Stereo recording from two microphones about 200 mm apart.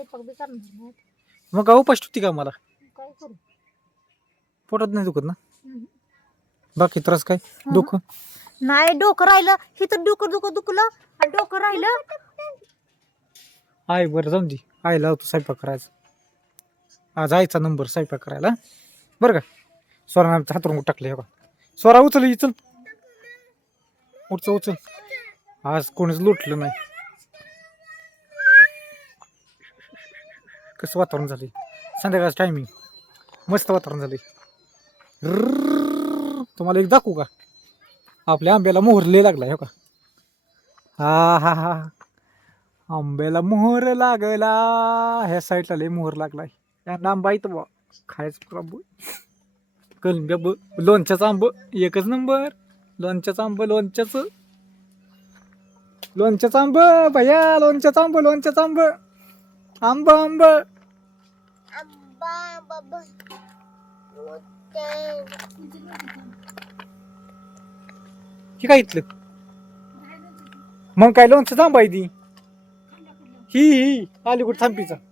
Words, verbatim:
मग का उपास ठेवती का मला? काय करू? पोटात नाही दुखत ना? बाकी त्रास काय? डोकं नाही, डोकं राहिलं हे तर डोकं डोकं दुखलं आणि डोकं राहिलं. आई बरं जाऊन दे, आईला लावतो स्वयंपाक करायचा. आज आईचा नंबर स्वयंपाक करायला बरं का. स्वरा हातरून टाकले बघा. स्वरा उचल चल उचल उचल. आज कोणीच लुटलं नाही. कसं वातावरण झाले, संध्याकाळचं टायमिंग मस्त वातावरण झाले. तुम्हाला एक दाखवू का? आपल्या आंब्याला मोहर लय लागलाय हो का. हा हा हा आंब्याला मोहर लागला. ह्या साईडला लय मोहर लागलाय. या आंबा इथं बा खायचं आंब कलंब्या ब लोणच्याचं आंब एकच नंबर. लोणच्याचं आंब लोणच्याचं लोणच्याचं आंब भैया लोणच्याचं आंब लोणच्याचं आंब आंब आंब हे काय इथलं? मग काय लोणच्याचं आंबा आहे ती. ही ही आली कुठं थांबीचा.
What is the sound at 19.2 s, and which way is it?
Speech, 5° right (ahead or behind).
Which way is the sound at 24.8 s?
65° right (ahead or behind).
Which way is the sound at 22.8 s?
55° right (ahead or behind).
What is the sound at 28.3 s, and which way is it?
Cat, 10° right (ahead or behind).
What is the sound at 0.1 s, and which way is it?
Speech, 15° left (ahead or behind).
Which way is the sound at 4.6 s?
10° right (ahead or behind).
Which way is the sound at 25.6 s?
5° right (ahead or behind).